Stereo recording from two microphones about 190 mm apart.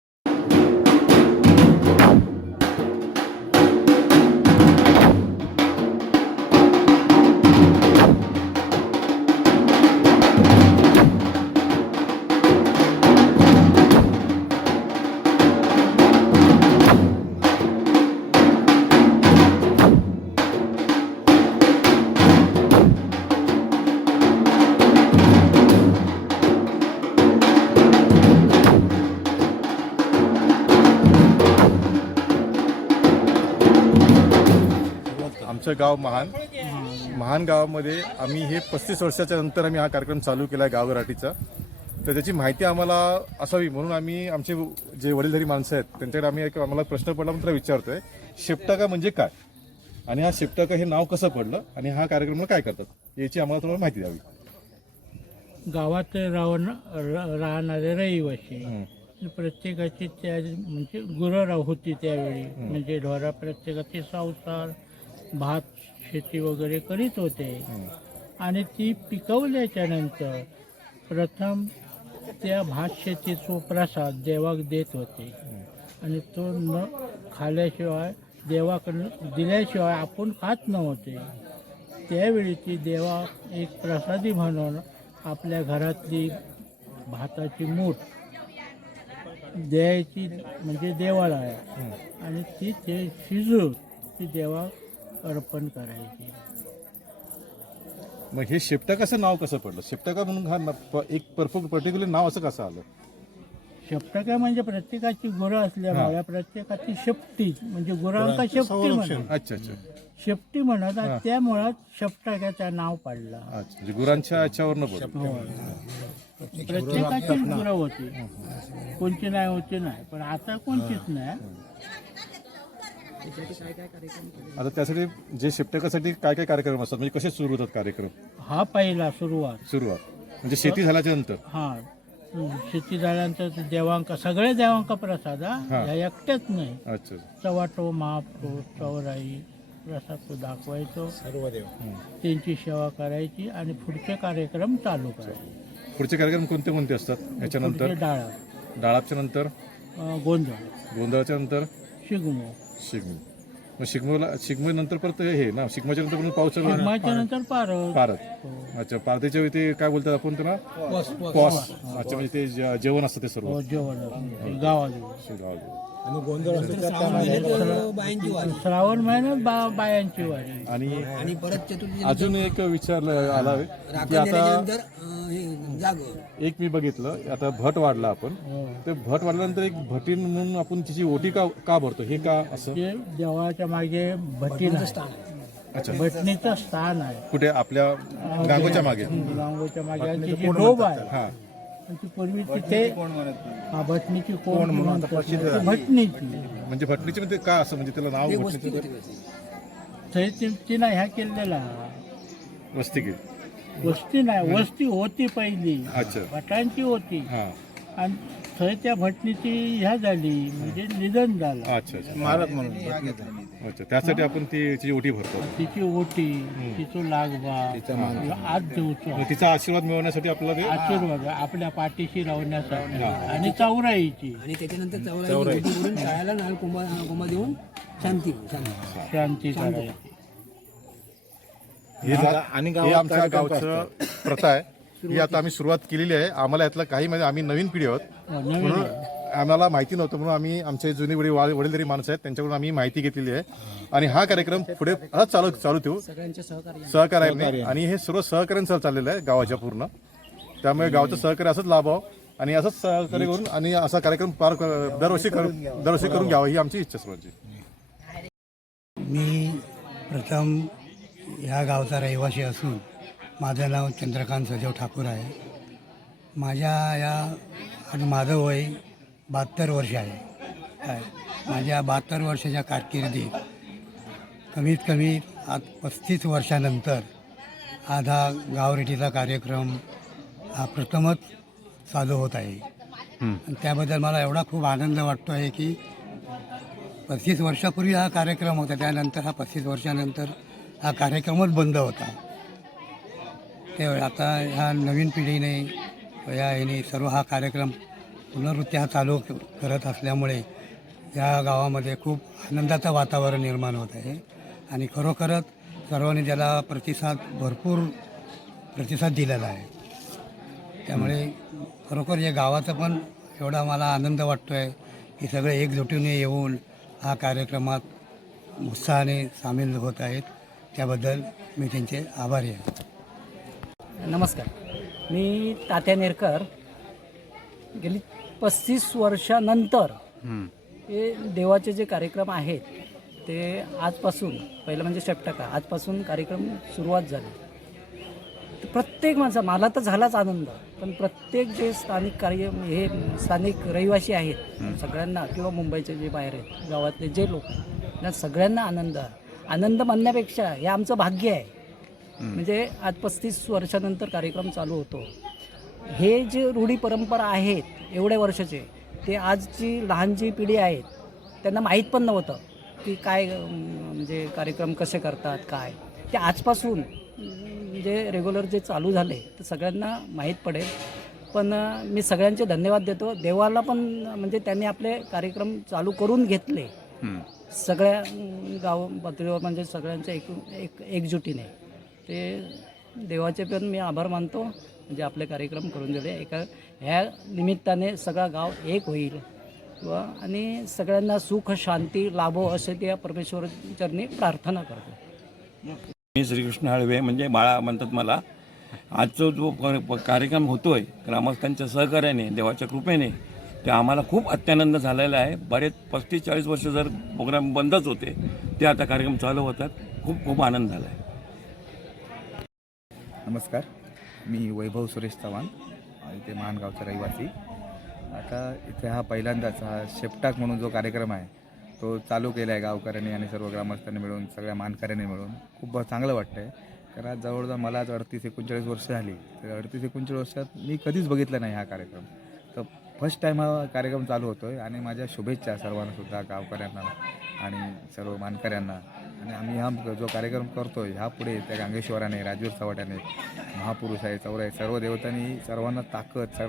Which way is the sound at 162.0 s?
40° right (ahead or behind).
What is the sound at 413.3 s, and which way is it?
A man's voice, 10° right (ahead or behind).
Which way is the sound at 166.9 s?
35° left (ahead or behind).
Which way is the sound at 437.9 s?
5° right (ahead or behind).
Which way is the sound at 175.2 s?
55° left (ahead or behind).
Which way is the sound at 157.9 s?
50° right (ahead or behind).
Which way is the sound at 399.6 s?
20° right (ahead or behind).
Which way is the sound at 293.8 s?
10° right (ahead or behind).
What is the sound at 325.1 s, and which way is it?
A man's voice, 15° right (ahead or behind).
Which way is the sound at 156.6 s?
55° left (ahead or behind).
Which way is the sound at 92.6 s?
10° right (ahead or behind).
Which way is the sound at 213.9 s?
65° right (ahead or behind).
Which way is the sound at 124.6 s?
20° right (ahead or behind).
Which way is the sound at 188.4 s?
65° right (ahead or behind).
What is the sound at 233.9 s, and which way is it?
Speech, centre (ahead or behind).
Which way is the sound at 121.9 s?
65° left (ahead or behind).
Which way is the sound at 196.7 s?
70° right (ahead or behind).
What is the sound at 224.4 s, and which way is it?
Speech, 35° left (ahead or behind).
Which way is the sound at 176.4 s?
20° right (ahead or behind).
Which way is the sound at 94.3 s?
15° right (ahead or behind).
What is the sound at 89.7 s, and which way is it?
Speech, 10° right (ahead or behind).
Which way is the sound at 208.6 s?
10° right (ahead or behind).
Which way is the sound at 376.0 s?
15° right (ahead or behind).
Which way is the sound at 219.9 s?
35° right (ahead or behind).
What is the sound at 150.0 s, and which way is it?
Speech, centre (ahead or behind).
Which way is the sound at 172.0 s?
30° right (ahead or behind).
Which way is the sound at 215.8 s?
Centre (ahead or behind).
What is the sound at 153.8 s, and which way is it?
Speech, 60° right (ahead or behind).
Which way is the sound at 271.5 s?
5° right (ahead or behind).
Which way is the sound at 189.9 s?
5° right (ahead or behind).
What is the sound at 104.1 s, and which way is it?
Speech, 15° right (ahead or behind).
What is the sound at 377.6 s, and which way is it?
A man's voice, 10° right (ahead or behind).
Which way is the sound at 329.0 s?
15° right (ahead or behind).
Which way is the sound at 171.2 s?
45° left (ahead or behind).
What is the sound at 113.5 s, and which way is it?
Speech, 60° right (ahead or behind).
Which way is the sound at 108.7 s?
45° left (ahead or behind).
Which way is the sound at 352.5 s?
10° right (ahead or behind).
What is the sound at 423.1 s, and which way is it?
A man's voice, 5° right (ahead or behind).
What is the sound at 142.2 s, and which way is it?
Speech, 5° right (ahead or behind).